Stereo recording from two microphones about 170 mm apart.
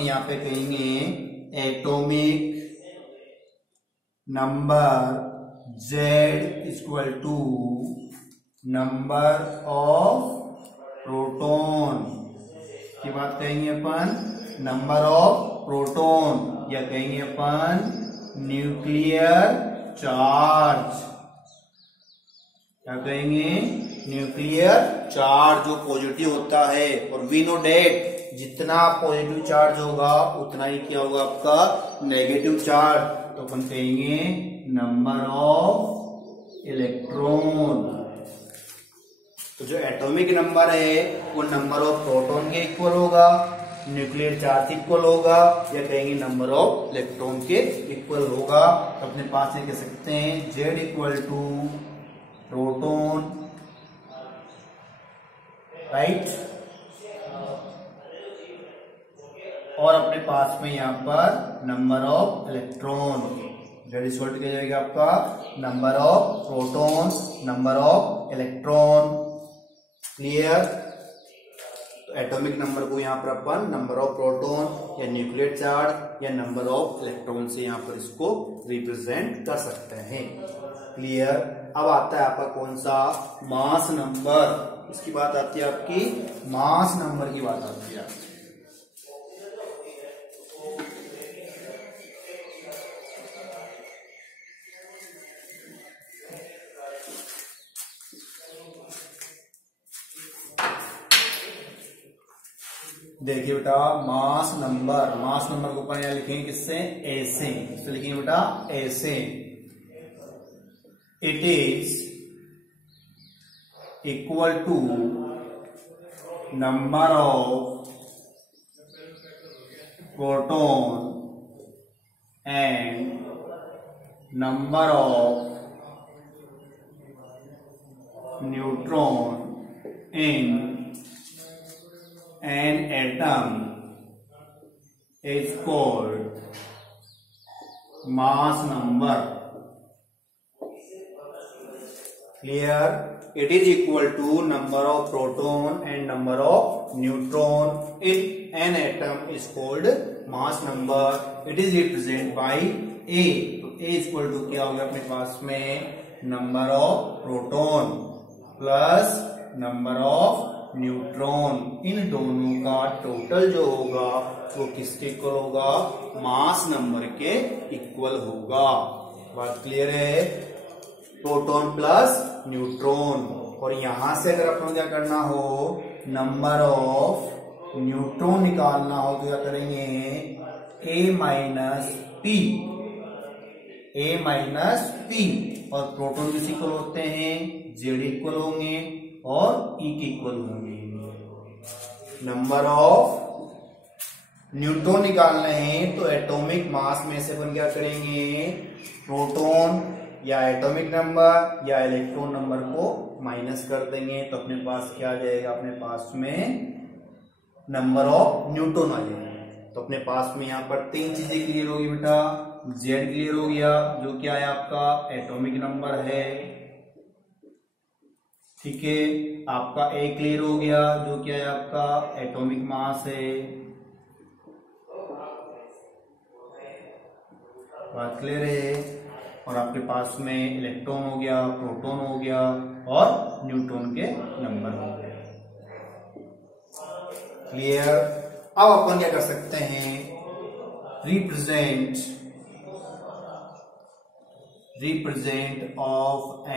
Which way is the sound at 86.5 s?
20° left (ahead or behind).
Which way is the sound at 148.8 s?
20° left (ahead or behind).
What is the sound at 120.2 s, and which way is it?
Speech, 10° left (ahead or behind).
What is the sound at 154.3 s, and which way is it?
A man's voice, 15° left (ahead or behind).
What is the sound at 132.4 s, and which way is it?
Speech, 15° left (ahead or behind).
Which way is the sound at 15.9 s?
10° left (ahead or behind).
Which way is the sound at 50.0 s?
15° left (ahead or behind).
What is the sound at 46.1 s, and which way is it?
A man's voice, centre (ahead or behind).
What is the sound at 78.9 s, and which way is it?
A man's voice, 30° left (ahead or behind).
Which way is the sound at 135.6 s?
10° left (ahead or behind).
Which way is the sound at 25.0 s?
25° left (ahead or behind).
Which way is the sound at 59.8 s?
10° left (ahead or behind).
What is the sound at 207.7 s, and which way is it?
A man's voice, 15° left (ahead or behind).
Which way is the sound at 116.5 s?
15° left (ahead or behind).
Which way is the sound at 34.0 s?
5° right (ahead or behind).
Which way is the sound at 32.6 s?
15° left (ahead or behind).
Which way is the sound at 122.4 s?
Centre (ahead or behind).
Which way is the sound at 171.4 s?
30° left (ahead or behind).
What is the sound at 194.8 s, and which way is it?
Speech, 20° left (ahead or behind).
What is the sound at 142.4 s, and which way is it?
A man's voice, 25° left (ahead or behind).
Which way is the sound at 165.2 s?
25° left (ahead or behind).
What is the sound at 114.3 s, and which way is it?
Speech, 15° left (ahead or behind).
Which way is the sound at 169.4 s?
30° left (ahead or behind).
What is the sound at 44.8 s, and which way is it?
A man's voice, 10° left (ahead or behind).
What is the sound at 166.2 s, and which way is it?
A man's voice, 40° left (ahead or behind).